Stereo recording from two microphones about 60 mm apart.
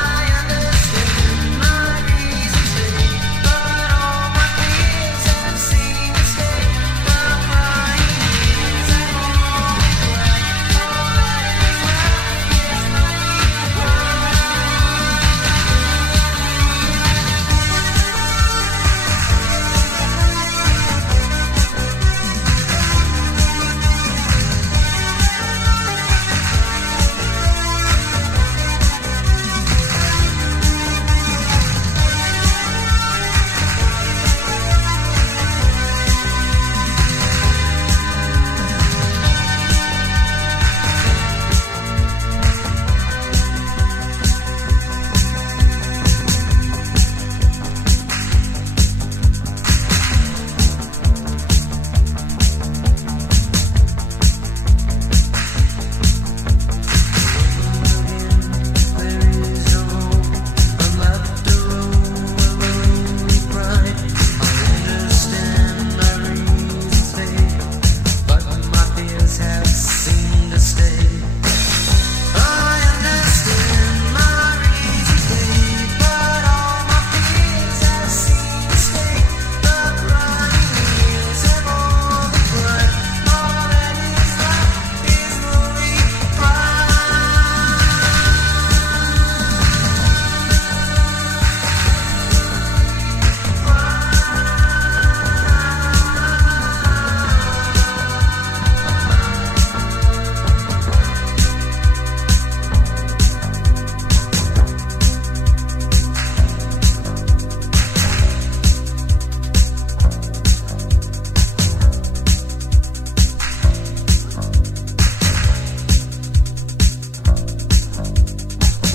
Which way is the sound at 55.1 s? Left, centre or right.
Right.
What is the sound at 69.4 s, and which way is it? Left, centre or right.
Music, right.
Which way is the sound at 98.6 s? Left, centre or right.
Right.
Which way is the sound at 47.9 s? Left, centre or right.
Right.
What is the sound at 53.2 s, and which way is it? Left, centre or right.
Music, right.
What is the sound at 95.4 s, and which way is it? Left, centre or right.
Music, right.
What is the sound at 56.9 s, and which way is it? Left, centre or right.
Music, right.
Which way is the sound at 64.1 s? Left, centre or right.
Right.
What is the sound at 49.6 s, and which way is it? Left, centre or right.
Music, right.